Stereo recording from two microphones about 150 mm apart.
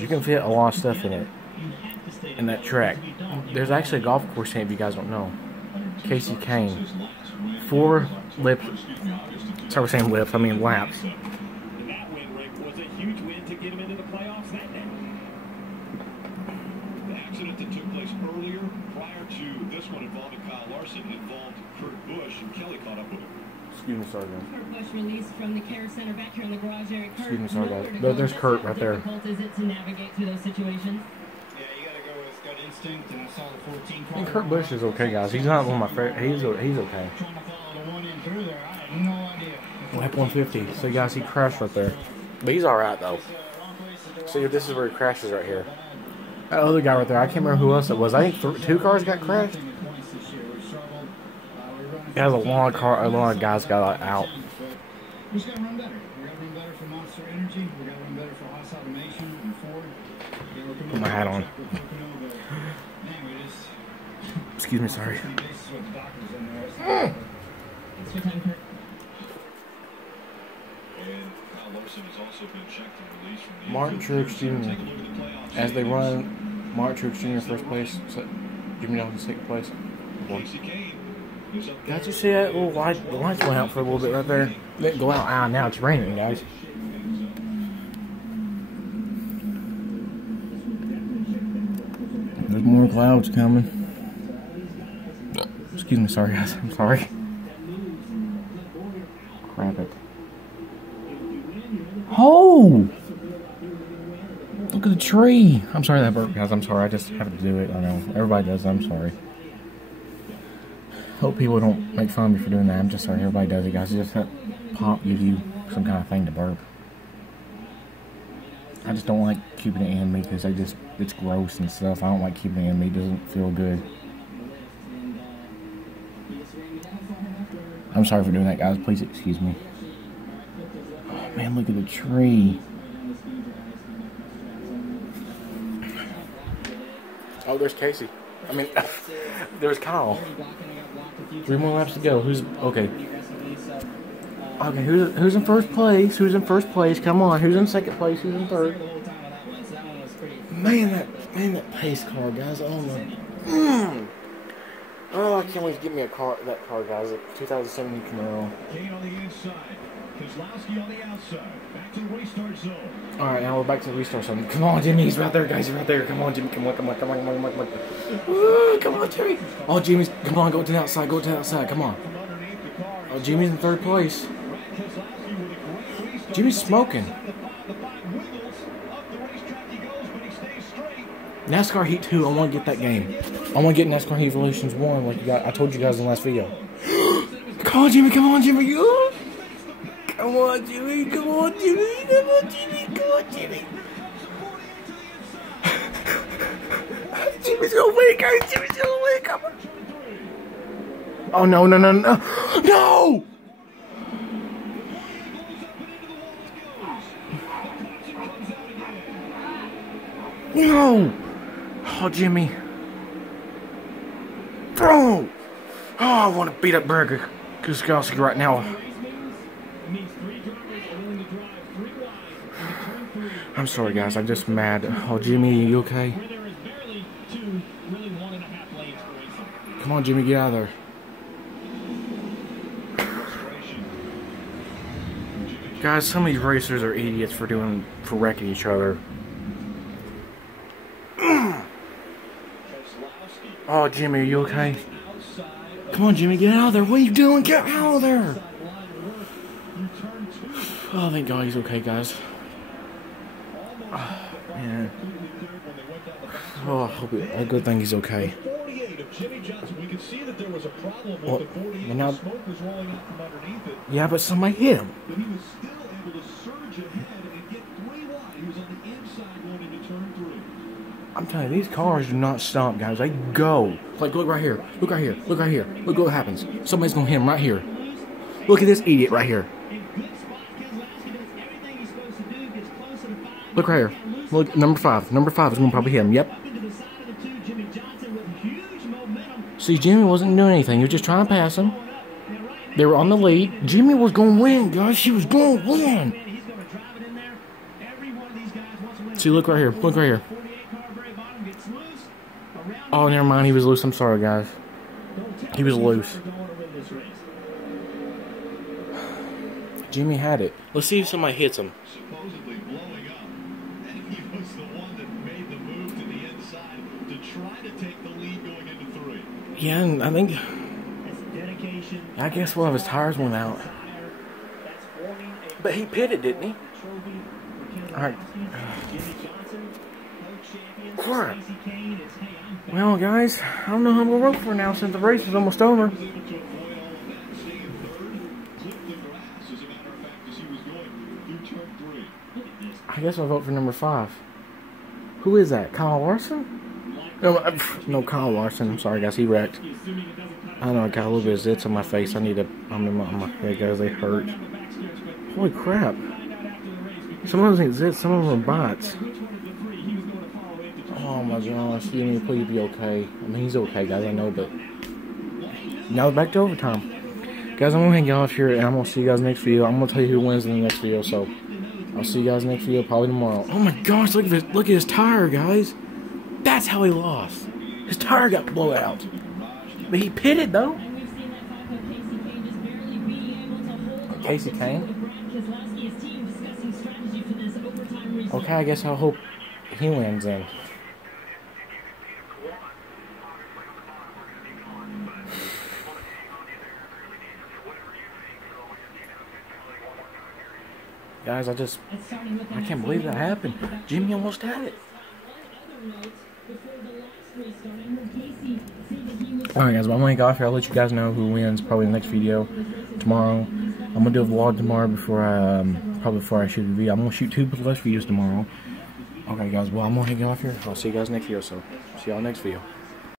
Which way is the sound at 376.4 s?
50° left (ahead or behind).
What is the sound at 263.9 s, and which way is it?
Speech, 15° left (ahead or behind).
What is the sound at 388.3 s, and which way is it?
Speech, 30° left (ahead or behind).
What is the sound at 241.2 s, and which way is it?
Gasp, 35° left (ahead or behind).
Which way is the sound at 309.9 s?
25° left (ahead or behind).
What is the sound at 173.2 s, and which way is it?
Speech, 40° left (ahead or behind).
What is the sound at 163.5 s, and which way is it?
Speech, 30° left (ahead or behind).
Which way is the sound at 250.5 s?
45° left (ahead or behind).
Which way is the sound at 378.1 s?
30° left (ahead or behind).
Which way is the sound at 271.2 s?
15° left (ahead or behind).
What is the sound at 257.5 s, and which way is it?
Speech, 70° left (ahead or behind).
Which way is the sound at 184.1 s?
30° left (ahead or behind).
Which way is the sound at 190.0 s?
35° left (ahead or behind).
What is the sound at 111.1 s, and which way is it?
Speech, 20° left (ahead or behind).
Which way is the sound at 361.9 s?
30° left (ahead or behind).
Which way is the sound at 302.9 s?
40° left (ahead or behind).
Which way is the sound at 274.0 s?
25° left (ahead or behind).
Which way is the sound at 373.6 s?
80° left.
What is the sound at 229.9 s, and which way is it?
Speech, 45° left (ahead or behind).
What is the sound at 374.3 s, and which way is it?
Speech, 50° left (ahead or behind).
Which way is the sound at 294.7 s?
50° left (ahead or behind).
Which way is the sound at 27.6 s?
30° left (ahead or behind).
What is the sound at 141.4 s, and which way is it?
Speech, 55° left (ahead or behind).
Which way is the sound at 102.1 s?
15° left (ahead or behind).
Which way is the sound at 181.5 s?
40° left (ahead or behind).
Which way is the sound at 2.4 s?
10° left (ahead or behind).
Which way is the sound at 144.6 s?
25° left (ahead or behind).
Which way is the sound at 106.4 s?
20° left (ahead or behind).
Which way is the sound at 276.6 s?
35° left (ahead or behind).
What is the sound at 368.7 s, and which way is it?
Speech, 20° left (ahead or behind).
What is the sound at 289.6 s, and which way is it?
Speech, 35° left (ahead or behind).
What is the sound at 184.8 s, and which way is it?
Speech, 55° left (ahead or behind).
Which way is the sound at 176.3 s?
45° left (ahead or behind).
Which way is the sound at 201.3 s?
15° left (ahead or behind).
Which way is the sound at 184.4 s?
40° left (ahead or behind).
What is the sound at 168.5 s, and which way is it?
A man's voice, 30° left (ahead or behind).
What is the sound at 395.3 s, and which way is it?
Snort, 35° left (ahead or behind).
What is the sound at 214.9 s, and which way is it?
Speech, 15° left (ahead or behind).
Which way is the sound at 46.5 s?
20° left (ahead or behind).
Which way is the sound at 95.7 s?
60° left (ahead or behind).